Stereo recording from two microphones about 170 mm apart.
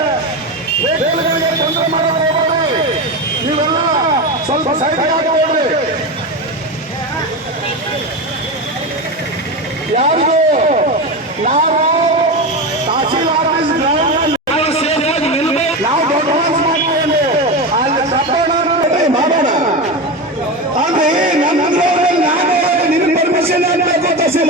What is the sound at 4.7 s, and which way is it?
A man's voice, 40° right (ahead or behind).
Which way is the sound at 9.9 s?
40° right (ahead or behind).